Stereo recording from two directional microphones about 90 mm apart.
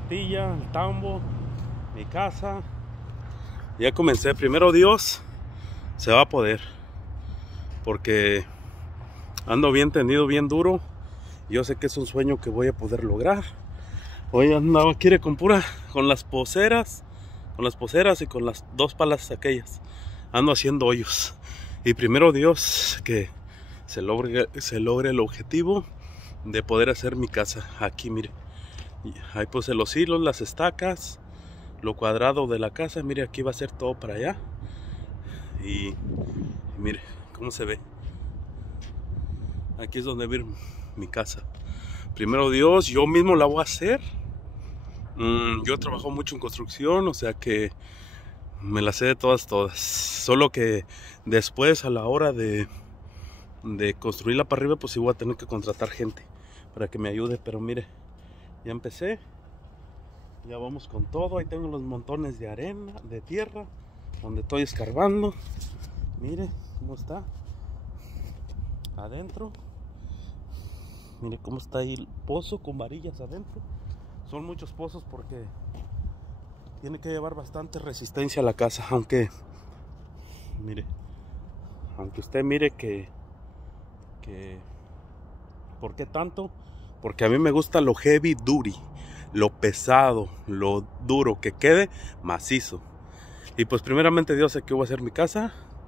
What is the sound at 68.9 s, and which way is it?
Speech, 85° right.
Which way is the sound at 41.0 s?
5° left (ahead or behind).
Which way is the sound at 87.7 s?
10° right (ahead or behind).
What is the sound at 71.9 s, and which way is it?
Speech, 50° right (ahead or behind).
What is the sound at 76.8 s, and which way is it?
Speech, 50° right (ahead or behind).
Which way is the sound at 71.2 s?
40° right (ahead or behind).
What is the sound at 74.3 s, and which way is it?
Speech, centre (ahead or behind).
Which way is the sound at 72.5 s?
80° right.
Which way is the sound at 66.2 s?
35° right (ahead or behind).